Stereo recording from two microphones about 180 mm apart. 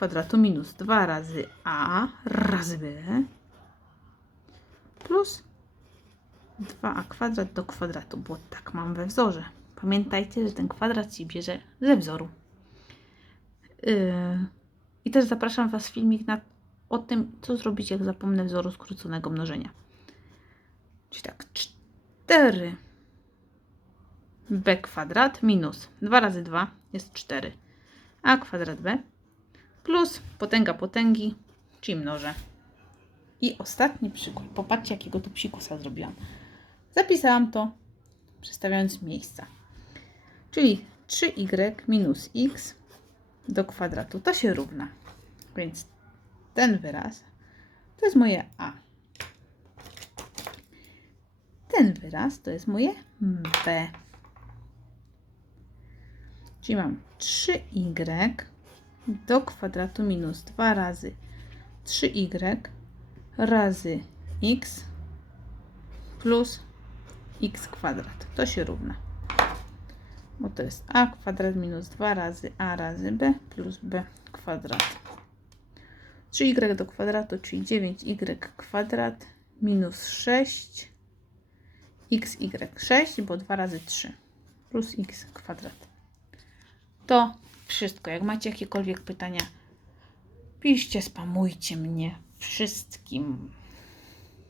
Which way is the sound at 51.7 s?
20° left (ahead or behind).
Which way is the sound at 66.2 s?
20° left (ahead or behind).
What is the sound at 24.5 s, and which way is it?
A woman's voice, 5° left (ahead or behind).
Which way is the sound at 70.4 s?
20° left (ahead or behind).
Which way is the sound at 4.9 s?
15° left (ahead or behind).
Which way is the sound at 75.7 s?
15° left (ahead or behind).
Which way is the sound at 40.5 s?
20° left (ahead or behind).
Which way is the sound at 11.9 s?
10° left (ahead or behind).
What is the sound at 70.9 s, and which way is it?
A woman's voice, 20° left (ahead or behind).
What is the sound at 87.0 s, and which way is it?
A woman's voice, 5° right (ahead or behind).